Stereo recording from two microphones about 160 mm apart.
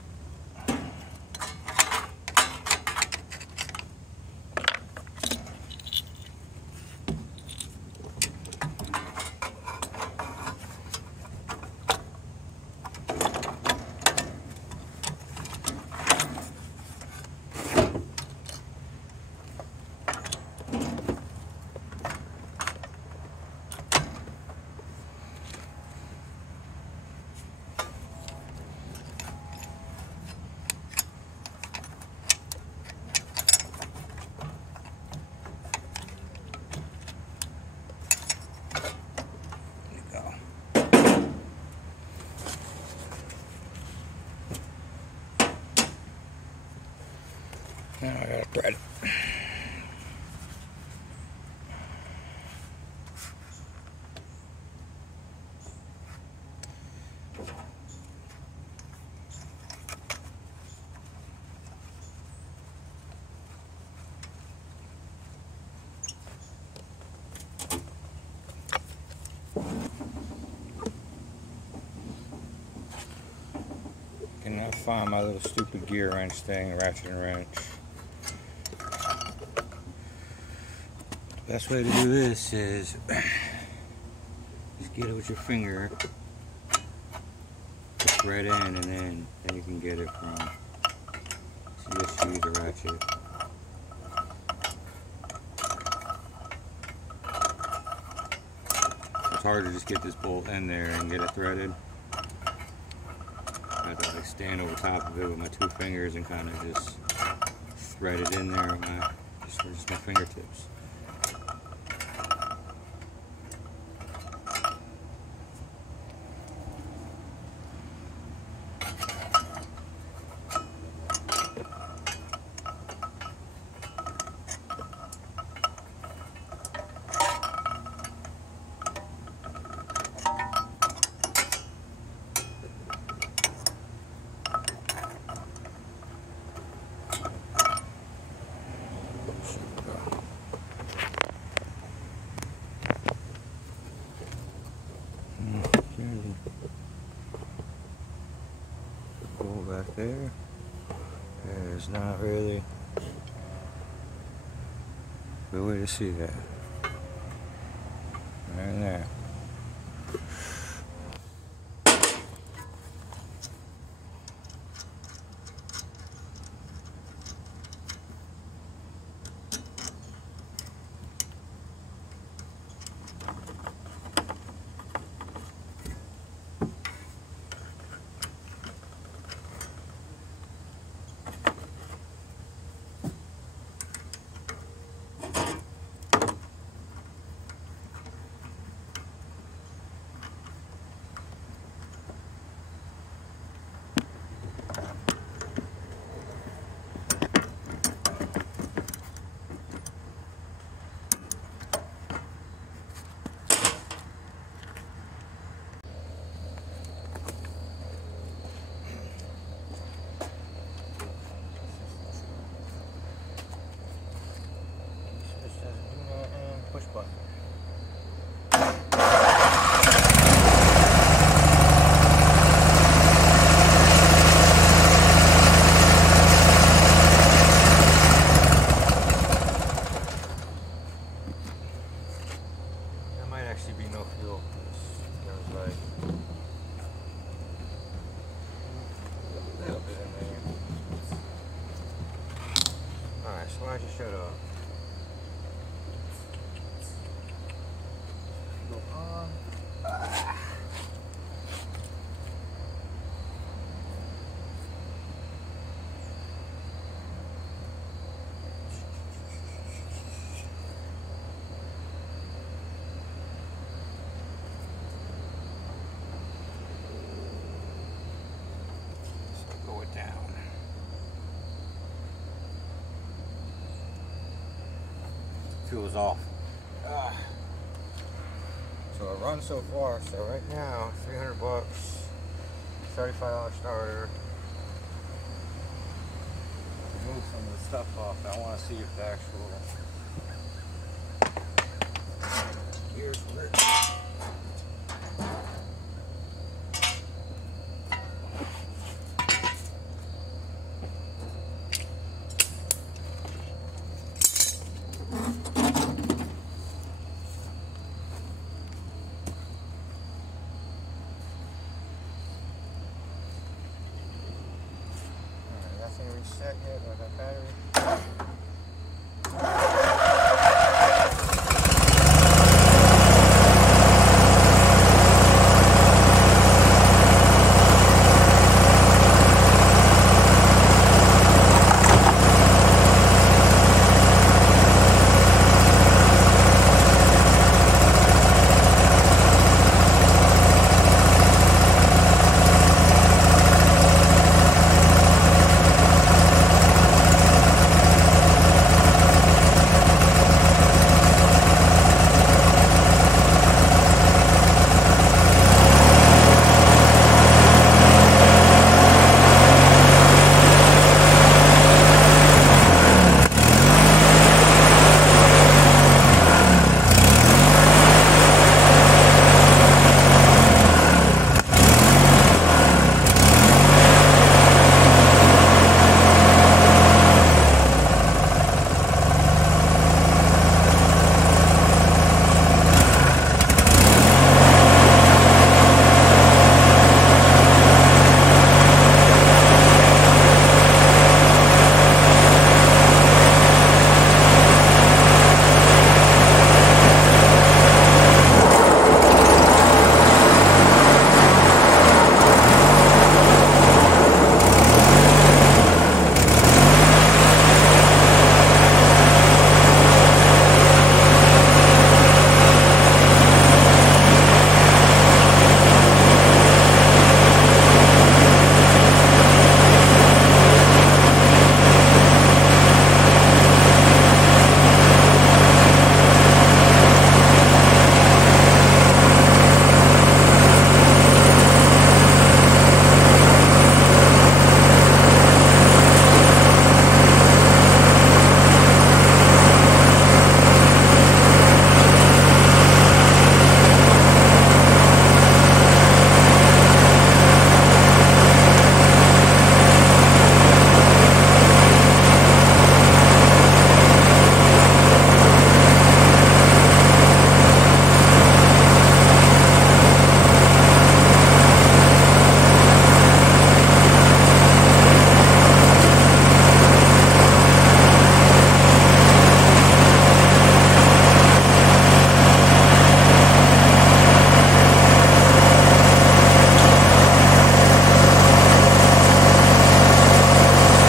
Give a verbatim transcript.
Now I gotta thread it. Cannot find my little stupid gear wrench thing, ratchet and wrench. Best way to do this is just get it with your finger, push right in, and then, then you can get it from, so just use a ratchet. It's hard to just get this bolt in there and get it threaded. I have to like stand over top of it with my two fingers and kind of just thread it in there with my, just, just my fingertips. Back there, there's not really a good way to see that. Right in there. Button. There might actually be no fuel. There was like a little bit in there. Alright, so why'd you shut up? On. Ah. Fuel's off. Ah. So it runs so far. So right now, three hundred bucks, thirty-five dollar starter. Remove some of the stuff off. I want to see if the actual gears work. Reset yet with that battery.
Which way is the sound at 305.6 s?
40° left (ahead or behind).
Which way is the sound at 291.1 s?
50° left (ahead or behind).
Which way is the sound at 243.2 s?
Centre (ahead or behind).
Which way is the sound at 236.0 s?
Centre (ahead or behind).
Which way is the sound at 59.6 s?
15° left (ahead or behind).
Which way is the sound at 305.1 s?
20° left (ahead or behind).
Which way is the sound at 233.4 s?
Centre (ahead or behind).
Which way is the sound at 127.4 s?
15° left (ahead or behind).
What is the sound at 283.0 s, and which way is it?
Speech, centre (ahead or behind).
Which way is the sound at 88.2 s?
90° left.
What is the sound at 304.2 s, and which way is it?
Cutlery, 70° left (ahead or behind).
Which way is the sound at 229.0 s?
15° left (ahead or behind).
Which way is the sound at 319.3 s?
20° left (ahead or behind).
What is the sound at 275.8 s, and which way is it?
Speech, 25° right (ahead or behind).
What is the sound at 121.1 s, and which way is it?
Clink, 15° left (ahead or behind).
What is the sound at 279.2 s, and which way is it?
Speech, 20° right (ahead or behind).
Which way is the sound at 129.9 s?
20° left (ahead or behind).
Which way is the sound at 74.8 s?
50° left (ahead or behind).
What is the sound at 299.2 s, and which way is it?
Cutlery, 30° left (ahead or behind).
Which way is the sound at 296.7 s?
45° left (ahead or behind).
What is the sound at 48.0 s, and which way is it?
Speech, 70° left (ahead or behind).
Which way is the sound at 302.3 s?
60° left (ahead or behind).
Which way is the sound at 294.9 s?
20° left (ahead or behind).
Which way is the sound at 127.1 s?
Centre (ahead or behind).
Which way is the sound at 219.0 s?
20° left (ahead or behind).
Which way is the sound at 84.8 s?
75° left (ahead or behind).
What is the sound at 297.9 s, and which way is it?
Insect, 20° left (ahead or behind).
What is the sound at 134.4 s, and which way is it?
Clink, centre (ahead or behind).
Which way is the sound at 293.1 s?
45° left (ahead or behind).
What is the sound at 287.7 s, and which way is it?
Speech, 10° right (ahead or behind).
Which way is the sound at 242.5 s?
Centre (ahead or behind).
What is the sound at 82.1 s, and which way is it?
Speech, 80° left.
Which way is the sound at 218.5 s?
20° left (ahead or behind).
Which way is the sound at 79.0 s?
20° left (ahead or behind).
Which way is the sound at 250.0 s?
20° right (ahead or behind).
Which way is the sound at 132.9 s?
10° left (ahead or behind).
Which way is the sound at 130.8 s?
5° left (ahead or behind).